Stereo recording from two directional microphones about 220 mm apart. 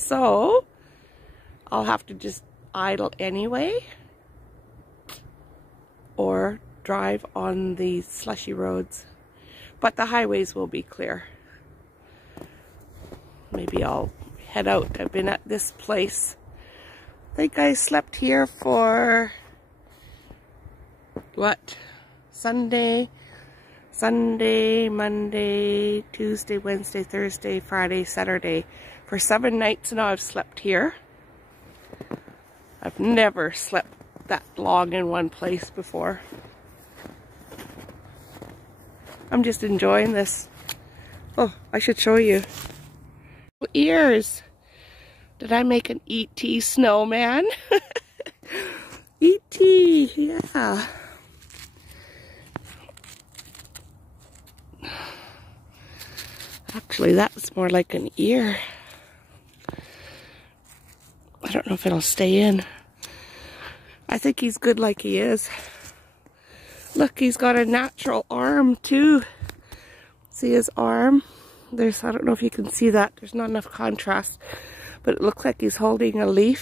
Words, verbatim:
So I'll have to just idle anyway, or drive on the slushy roads, but the highways will be clear. Maybe I'll head out. I've been at this place, I think I slept here for what, Sunday, Sunday, Monday, Tuesday, Wednesday, Thursday, Friday, Saturday. For seven nights now I've slept here. I've never slept that long in one place before. I'm just enjoying this. Oh, I should show you. Ears. Did I make an E T snowman? E T, yeah. Actually, that's more like an ear. I don't know if it'll stay in. I think he's good like he is. Look, he's got a natural arm too. See his arm? There's, I don't know if you can see that. There's not enough contrast. But it looks like he's holding a leaf.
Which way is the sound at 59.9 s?
Centre (ahead or behind).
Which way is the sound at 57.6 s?
5° left (ahead or behind).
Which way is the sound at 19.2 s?
20° left (ahead or behind).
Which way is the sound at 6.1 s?
10° left (ahead or behind).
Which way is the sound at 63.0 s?
Centre (ahead or behind).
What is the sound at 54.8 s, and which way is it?
Gasp, 5° right (ahead or behind).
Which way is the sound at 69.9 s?
10° right (ahead or behind).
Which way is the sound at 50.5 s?
15° left (ahead or behind).